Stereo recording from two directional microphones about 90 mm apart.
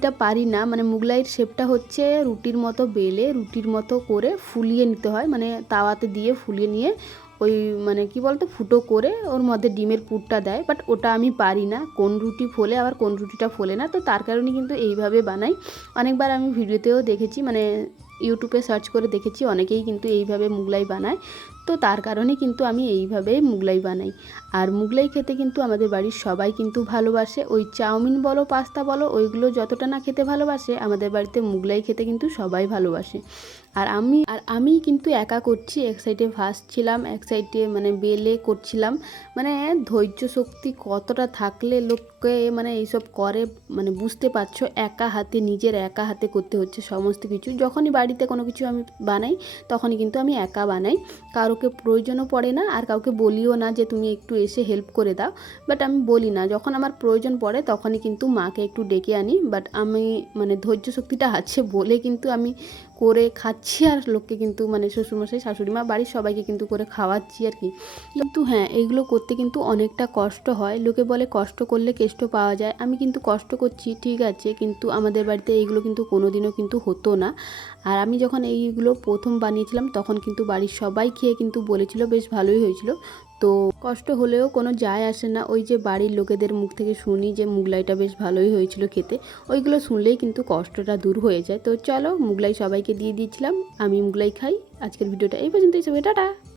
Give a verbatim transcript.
পারি না, মানে মুগলাইয়ের শেপটা হচ্ছে রুটির মতো বেলে রুটির মতো করে ফুলিয়ে নিতে হয়, মানে তাওয়াতে দিয়ে ফুলিয়ে নিয়ে ওই মানে কি বলতো ফুটো করে ওর মধ্যে ডিমের পুরটা দেয়। বাট ওটা আমি পারি না, কোন রুটি ফোলে আবার কোন রুটিটা ফোলে না, তো তার কারণে কিন্তু এইভাবে বানাই। অনেকবার আমি ভিডিওতেও দেখেছি, মানে ইউটিউবে সার্চ করে দেখেছি অনেকেই কিন্তু এইভাবে মুগলাই বানায়, তো তার কারণে কিন্তু আমি এইভাবেই মুগলাই বানাই। আর মুগলাই খেতে কিন্তু আমাদের বাড়ির সবাই কিন্তু ভালোবাসে, ওই চাউমিন বলো পাস্তা বলো ওইগুলো যতটা না খেতে ভালোবাসে, আমাদের বাড়িতে মুগলাই খেতে কিন্তু সবাই ভালোবাসে। আর আমি আর আমি কিন্তু একা করছি, এক সাইডে ভাজছিলাম এক সাইডে মানে বেলে করছিলাম। মানে ধৈর্য শক্তি কতটা থাকলে লোককে মানে এইসব করে মানে বুঝতে পারছো, একা হাতে নিজের একা হাতে করতে হচ্ছে সমস্ত কিছু। যখনই বাড়িতে কোনো কিছু আমি বানাই তখনই কিন্তু আমি একা বানাই, কারোকে প্রয়োজনও পড়ে না আর কাউকে বলিও না যে তুমি একটু এসে হেল্প করে দাও, বাট আমি বলি না। যখন আমার প্রয়োজন পড়ে তখনই কিন্তু মাকে একটু ডেকে আনি, বাট আমি মানে ধৈর্য শক্তিটা আছে বলে কিন্তু আমি করে খাচ্ছি আর লোককে কিন্তু মানে শ্বশুরমশাই শাশুড়িমা বাড়ির সবাইকে কিন্তু করে খাওয়াচ্ছি আর কি। কিন্তু হ্যাঁ এইগুলো করতে কিন্তু অনেকটা কষ্ট হয়, লোকে বলে কষ্ট করলে কেষ্ট পাওয়া যায়। আমি কিন্তু কষ্ট করছি ঠিক আছে, কিন্তু আমাদের বাড়িতে এইগুলো কিন্তু কোনোদিনও কিন্তু হতো না। আর আমি যখন এইগুলো প্রথম বানিয়েছিলাম তখন কিন্তু বাড়ির সবাই খেয়ে কিন্তু বলেছিল বেশ ভালোই হয়েছিল। তো কষ্ট হলেও কোনো যায় আসে না, ওই যে বাড়ির লোকেদের মুখ থেকে শুনি যে মুগলাইটা বেশ ভালোই হয়েছিল খেতে, ওইগুলো শুনলেই কিন্তু কষ্টটা দূর হয়ে যায়। তো চলো মুগলাই সবাইকে দিয়ে দিয়েছিলাম, আমি মুগলাই খাই। আজকের ভিডিওটা এই পর্যন্তই, সবাই টাটা।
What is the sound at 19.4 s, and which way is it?
A woman's voice, 35° right (ahead or behind).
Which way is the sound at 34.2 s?
55° right (ahead or behind).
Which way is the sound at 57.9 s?
45° right (ahead or behind).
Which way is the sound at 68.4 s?
60° right (ahead or behind).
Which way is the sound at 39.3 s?
40° right (ahead or behind).